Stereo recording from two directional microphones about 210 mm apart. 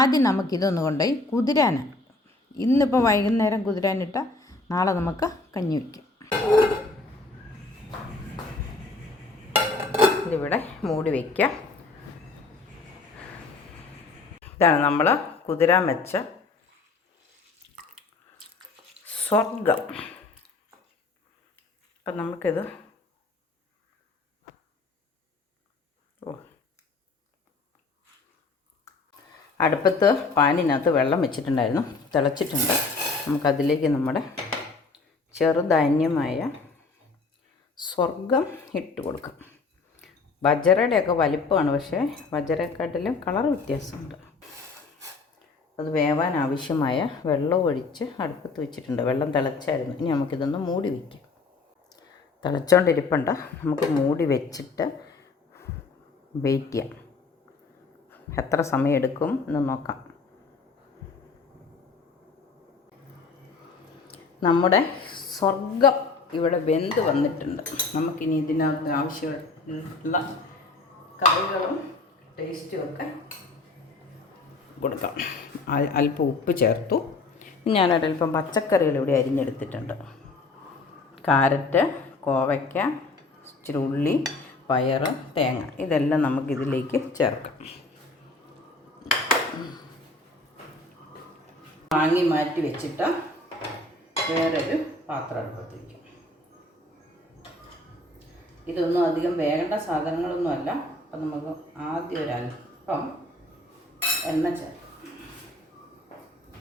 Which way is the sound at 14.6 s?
10° left (ahead or behind).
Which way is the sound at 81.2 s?
5° left (ahead or behind).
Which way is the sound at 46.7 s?
20° left (ahead or behind).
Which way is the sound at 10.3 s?
10° left (ahead or behind).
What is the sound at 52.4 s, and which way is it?
Speech, 20° left (ahead or behind).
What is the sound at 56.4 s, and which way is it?
Speech, 15° left (ahead or behind).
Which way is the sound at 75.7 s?
45° left (ahead or behind).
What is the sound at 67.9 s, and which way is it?
Speech, 40° left (ahead or behind).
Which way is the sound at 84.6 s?
25° left (ahead or behind).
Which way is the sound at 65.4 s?
15° left (ahead or behind).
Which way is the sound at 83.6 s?
10° left (ahead or behind).